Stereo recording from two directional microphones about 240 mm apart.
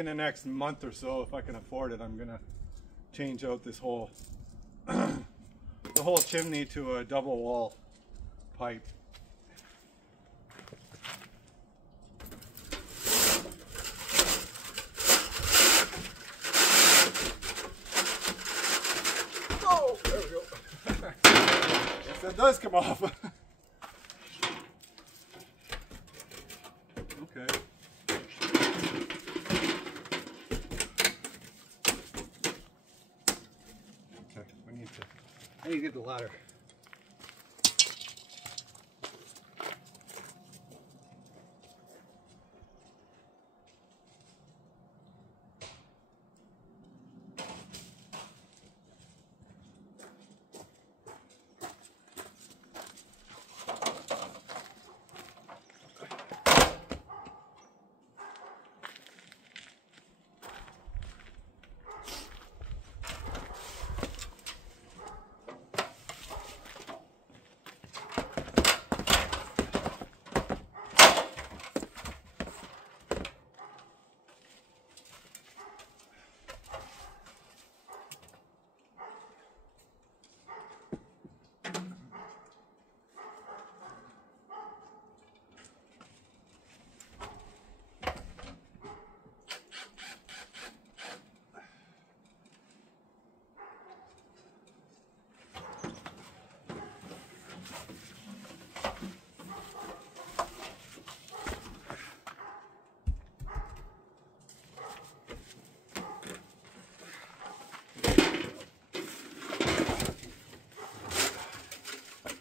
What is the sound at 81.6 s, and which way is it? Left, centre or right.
Door, centre.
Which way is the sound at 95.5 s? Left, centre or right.
Centre.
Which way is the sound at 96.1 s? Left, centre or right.
Centre.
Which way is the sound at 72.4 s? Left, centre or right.
Centre.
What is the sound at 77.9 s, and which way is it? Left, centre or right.
Dog, right.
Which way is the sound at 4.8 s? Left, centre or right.
Centre.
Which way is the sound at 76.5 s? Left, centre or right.
Centre.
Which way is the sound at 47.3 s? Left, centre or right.
Right.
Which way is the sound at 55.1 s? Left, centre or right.
Centre.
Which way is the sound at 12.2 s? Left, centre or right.
Centre.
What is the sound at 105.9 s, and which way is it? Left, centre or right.
Printer, centre.